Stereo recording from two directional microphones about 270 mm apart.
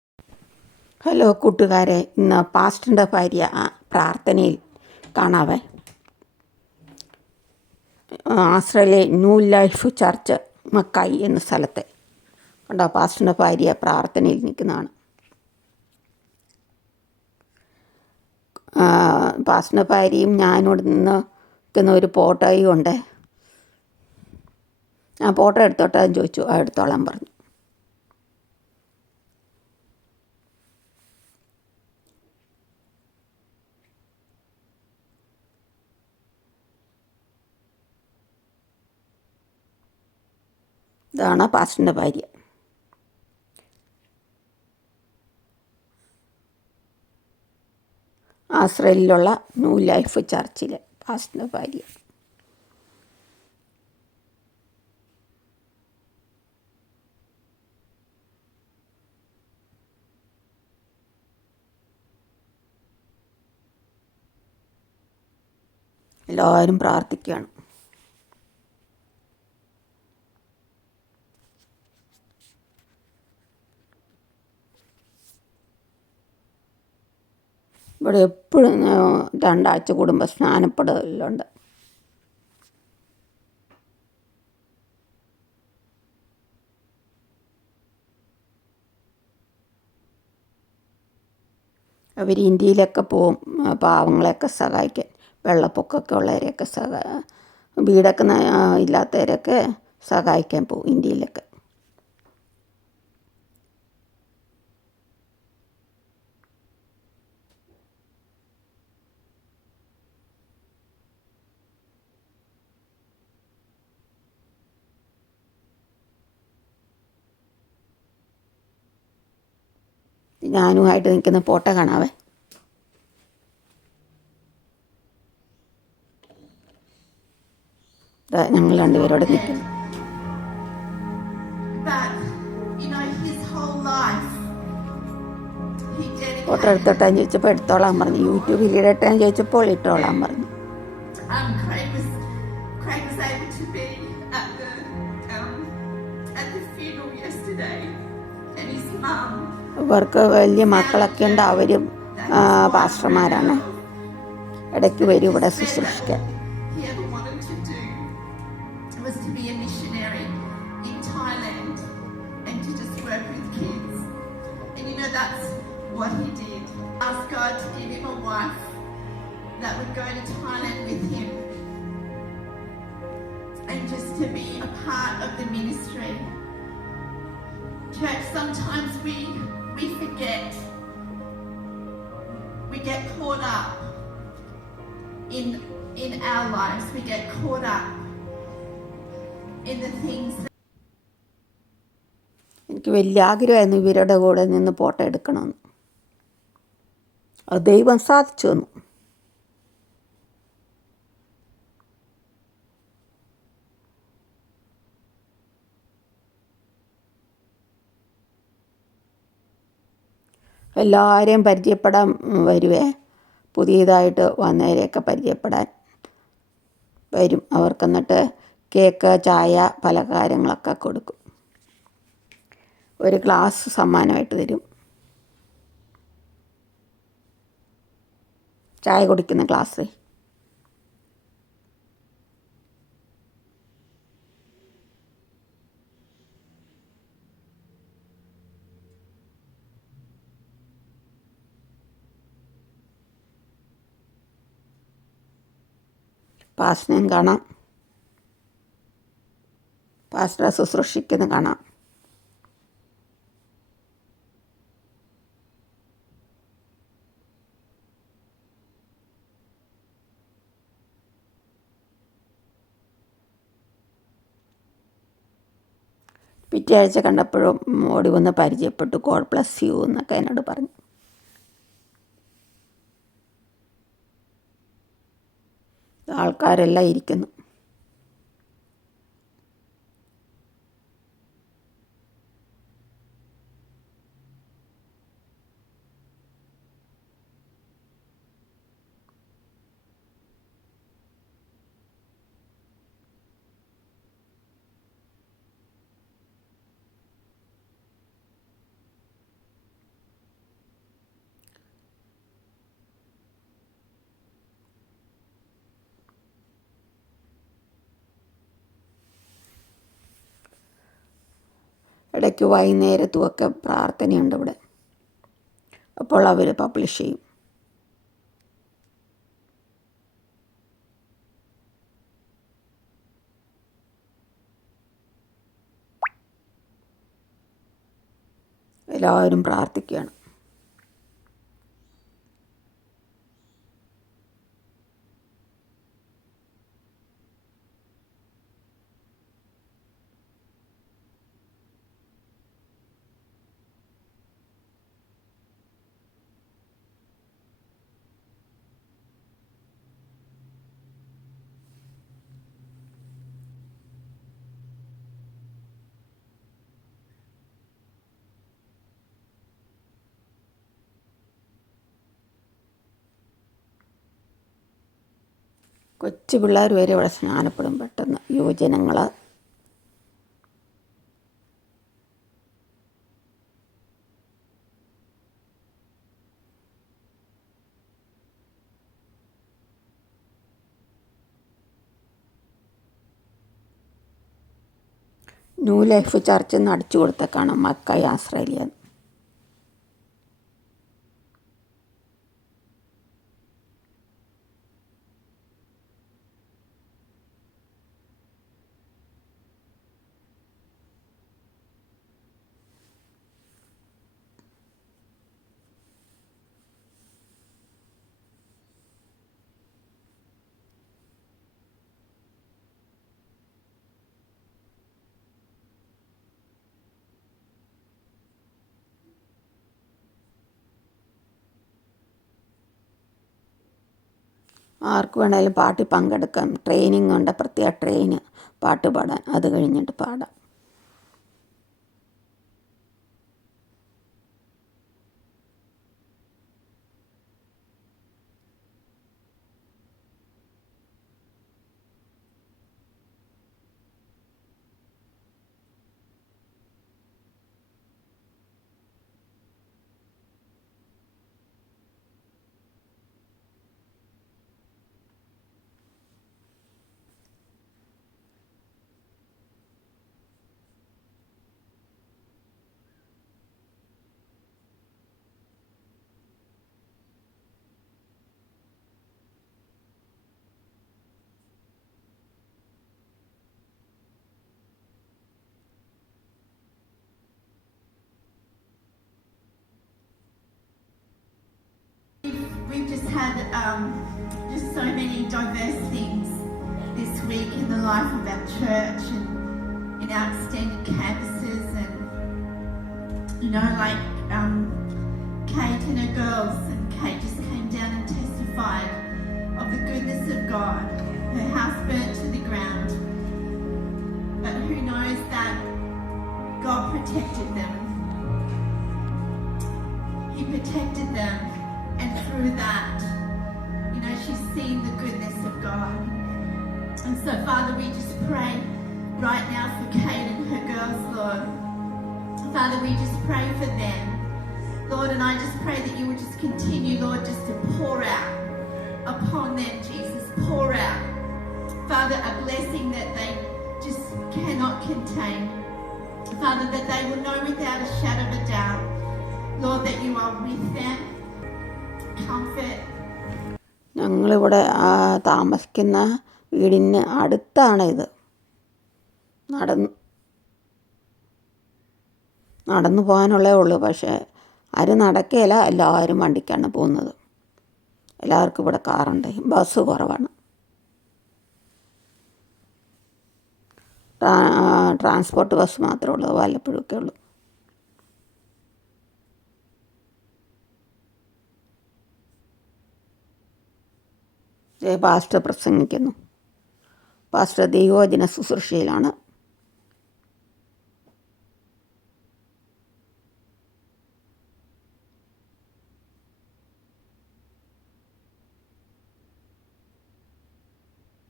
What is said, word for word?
Hello കൂട്ടുകാരെ, ഇന്ന് പാസ്റ്ററിൻ്റെ ഭാര്യ പ്രാർത്ഥനയിൽ കാണാവേ. ആസ്ട്രേലിയ ന്യൂ ലൈഫ് ചർച്ച് മക്കായി എന്ന സ്ഥലത്തെ കണ്ടോ, പാസ്റ്ററിൻ്റെ ഭാര്യ പ്രാർത്ഥനയിൽ നിൽക്കുന്നതാണ്. പാസ്റ്ററിൻ്റെ ഭാര്യയും ഞാനോട് നിന്ന് നിൽക്കുന്ന ഒരു ഫോട്ടോയും ഉണ്ട്. ആ ഫോട്ടോ എടുത്തോട്ടെ എന്ന് ചോദിച്ചു. ആ എടുത്തോളാൻ പറഞ്ഞു. ഇതാണ് പാസ്റ്ററിൻ്റെ ഭാര്യ. ആസ്ട്രേലിയയിലുള്ള ന്യൂ ലൈഫ് ചർച്ചിലെ പാസ്റ്ററിൻ്റെ ഭാര്യ. എല്ലാവരും പ്രാർത്ഥിക്കുകയാണ്. ഇവിടെ എപ്പോഴും രണ്ടാഴ്ച കൂടുമ്പോൾ സ്നാനപ്പെടലുണ്ട്. അവർ ഇന്ത്യയിലൊക്കെ പോവും പാവങ്ങളെയൊക്കെ സഹായിക്കാൻ, വെള്ളപ്പൊക്കമൊക്കെ ഉള്ളവരെയൊക്കെ സഹാ വീടൊക്കെ ഇല്ലാത്തവരൊക്കെ സഹായിക്കാൻ പോവും ഇന്ത്യയിലൊക്കെ. ഞാനുമായിട്ട് നിൽക്കുന്ന ഫോട്ടോ കാണാവേ. ഞങ്ങൾ രണ്ടുപേരോട് നിൽക്കുന്നു. ഫോട്ടോ എടുത്തോട്ടാന്ന് ചോദിച്ചപ്പോൾ എടുത്തോളാൻ പറഞ്ഞു. യൂട്യൂബിൽ ഇടട്ടാന്ന് ചോദിച്ചപ്പോൾ ഇട്ടോളാൻ പറഞ്ഞു. ഇവർക്ക് വലിയ മക്കളൊക്കെ ഉണ്ട്. അവരും പാസ്റ്റർമാരാണ്. ഇടയ്ക്ക് വരും ഇവിടെ ശുശ്രൂഷിക്കാൻ. What he did, asked God to give him a wife that would go to Thailand with him and just to be a part of the ministry. Church, sometimes we, we forget, we get caught up in, in our lives, we get caught up in the things that എനിക്ക് വലിയ ആഗ്രഹമായിരുന്നു ഇവരുടെ കൂടെ നിന്ന് photo എടുക്കണമെന്ന്. അത് ദൈവം സാധിച്ചു തന്നു. എല്ലാവരെയും പരിചയപ്പെടാൻ വരുവേ, പുതിയതായിട്ട് വന്നവരെയൊക്കെ പരിചയപ്പെടാൻ വരും. അവർക്ക് എന്നിട്ട് കേക്ക്, ചായ, പലഹാരങ്ങളൊക്കെ കൊടുക്കും. ഒരു ഗ്ലാസ് സമ്മാനമായിട്ട് തരും. ചായ കുടിക്കുന്ന ഗ്ലാസ്. പാസ്റ്ററിനെയും കാണാം, പാസ്റ്ററെ ശുശ്രൂഷിക്കുന്ന കാണാം. പിറ്റേ ആഴ്ച കണ്ടപ്പോഴും ഓടി വന്ന് പരിചയപ്പെട്ടു. ഗോഡ് ബ്ലസ് യു എന്നൊക്കെ എന്നോട് പറഞ്ഞു. ആൾക്കാരെല്ലാം ഇരിക്കുന്നു. ഇടയ്ക്ക് വൈകുന്നേരത്തുമൊക്കെ പ്രാർത്ഥനയുണ്ട് ഇവിടെ. അപ്പോൾ അവർ പബ്ലിഷ് ചെയ്യും. എല്ലാവരും പ്രാർത്ഥിക്കുകയാണ്. കൊച്ചു പിള്ളേർ വരെ ഇവിടെ സ്നാനപ്പെടും പെട്ടെന്ന്, യുവജനങ്ങൾ. ന്യൂ ലൈഫ് ചർച്ച് എന്ന് അടിച്ചു കൊടുത്തേക്കാണ് മക്കൈ ആസ്ട്രേലിയ. ആർക്ക് വേണേലും പാട്ടിൽ പങ്കെടുക്കാം. ട്രെയിനിങ് ഉണ്ട്, പ്രത്യേക ട്രെയിന് പാട്ട് പാടാൻ. അത് കഴിഞ്ഞിട്ട് പാടാം. We've just had um, just so many diverse things this week in the life of our church and in our extended campuses, and you know, like um, Kate and her girls, and Kate just came down and testified of the goodness of God. Her house burnt to the ground, but who knows that God protected them. He protected them. And through that, you know, she's seen the goodness of God. And so, Father, we just pray right now for Kate and her girls, Lord. Father, we just pray for them, Lord, and I just pray that you would just continue, Lord, just to pour out upon them, Jesus, pour out, Father, a blessing that they just cannot contain. Father, that they will know without a shadow of a doubt, Lord, that you are with them. ഞങ്ങളിവിടെ താമസിക്കുന്ന വീടിന് അടുത്താണ് ഇത്. നടന്ന് നടന്നു പോകാനുള്ളേ ഉള്ളൂ. പക്ഷേ ആരും നടക്കുകയില്ല, എല്ലാവരും വണ്ടിക്കാണ് പോകുന്നത്. എല്ലാവർക്കും ഇവിടെ കാറുണ്ട്, ബസ് കുറവാണ്. ട്രാൻസ്പോർട്ട് ബസ് മാത്രമേ ഉള്ളൂ, വല്ലപ്പോഴൊക്കെ ഉള്ളൂ. പാസ്റ്റർ പ്രസംഗിക്കുന്നു. പാസ്റ്റർ ദൈവവചന ശുശ്രൂഷയിലാണ്.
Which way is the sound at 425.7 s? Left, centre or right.
Left.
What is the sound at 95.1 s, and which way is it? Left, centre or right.
Speech, centre.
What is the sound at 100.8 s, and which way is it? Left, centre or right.
Speech, left.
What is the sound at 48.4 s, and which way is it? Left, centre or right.
A woman's voice, centre.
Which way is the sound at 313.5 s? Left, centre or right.
Centre.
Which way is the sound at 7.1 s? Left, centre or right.
Centre.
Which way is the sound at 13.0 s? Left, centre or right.
Left.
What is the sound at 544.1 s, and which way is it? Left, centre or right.
Speech, left.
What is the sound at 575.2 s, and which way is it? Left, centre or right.
Speech, left.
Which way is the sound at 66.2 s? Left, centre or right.
Centre.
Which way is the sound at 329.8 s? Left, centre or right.
Centre.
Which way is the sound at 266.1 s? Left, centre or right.
Centre.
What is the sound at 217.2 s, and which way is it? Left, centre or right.
Speech, left.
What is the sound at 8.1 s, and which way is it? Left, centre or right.
A woman's voice, left.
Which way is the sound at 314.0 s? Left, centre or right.
Left.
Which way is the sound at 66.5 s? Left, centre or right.
Left.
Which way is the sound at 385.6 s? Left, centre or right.
Centre.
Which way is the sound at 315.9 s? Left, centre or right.
Centre.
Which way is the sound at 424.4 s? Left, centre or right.
Centre.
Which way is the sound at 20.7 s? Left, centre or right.
Left.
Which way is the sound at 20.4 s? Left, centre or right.
Centre.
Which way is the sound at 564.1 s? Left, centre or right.
Left.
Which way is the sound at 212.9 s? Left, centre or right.
Left.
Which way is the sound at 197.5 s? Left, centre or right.
Centre.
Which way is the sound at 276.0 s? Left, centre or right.
Centre.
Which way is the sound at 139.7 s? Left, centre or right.
Left.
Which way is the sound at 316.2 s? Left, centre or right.
Left.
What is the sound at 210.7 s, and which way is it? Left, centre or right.
Speech, centre.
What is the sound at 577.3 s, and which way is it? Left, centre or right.
Speech, centre.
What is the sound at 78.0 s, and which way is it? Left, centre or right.
Speech, centre.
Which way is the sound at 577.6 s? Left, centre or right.
Left.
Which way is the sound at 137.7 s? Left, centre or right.
Centre.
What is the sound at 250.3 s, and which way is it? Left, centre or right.
Speech, left.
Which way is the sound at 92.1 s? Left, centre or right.
Centre.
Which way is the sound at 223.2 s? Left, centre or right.
Left.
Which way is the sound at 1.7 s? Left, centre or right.
Left.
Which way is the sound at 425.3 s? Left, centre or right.
Left.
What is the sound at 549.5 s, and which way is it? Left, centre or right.
A woman's voice, centre.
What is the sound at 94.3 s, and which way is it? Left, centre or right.
Speech, centre.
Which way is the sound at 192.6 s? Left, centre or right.
Centre.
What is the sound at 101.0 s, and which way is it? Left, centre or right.
Speech, centre.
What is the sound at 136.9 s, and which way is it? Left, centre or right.
Speech, centre.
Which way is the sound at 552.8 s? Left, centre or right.
Left.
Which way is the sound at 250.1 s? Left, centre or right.
Centre.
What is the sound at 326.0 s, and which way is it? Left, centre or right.
Plop, centre.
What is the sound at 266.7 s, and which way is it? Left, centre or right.
Speech, left.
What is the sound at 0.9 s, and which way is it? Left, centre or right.
Speech, centre.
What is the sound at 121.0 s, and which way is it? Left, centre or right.
A woman's voice, left.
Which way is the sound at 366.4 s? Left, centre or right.
Left.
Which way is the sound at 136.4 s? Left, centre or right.
Centre.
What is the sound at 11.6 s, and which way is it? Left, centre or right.
Speech, centre.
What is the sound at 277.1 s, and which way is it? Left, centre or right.
Speech, centre.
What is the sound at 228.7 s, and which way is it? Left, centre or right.
Speech, centre.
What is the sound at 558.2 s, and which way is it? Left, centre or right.
Speech, left.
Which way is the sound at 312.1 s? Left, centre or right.
Centre.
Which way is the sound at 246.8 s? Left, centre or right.
Left.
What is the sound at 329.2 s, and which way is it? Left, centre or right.
Speech, left.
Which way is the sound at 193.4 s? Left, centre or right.
Left.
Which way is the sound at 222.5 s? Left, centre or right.
Centre.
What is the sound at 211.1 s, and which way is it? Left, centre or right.
Speech, left.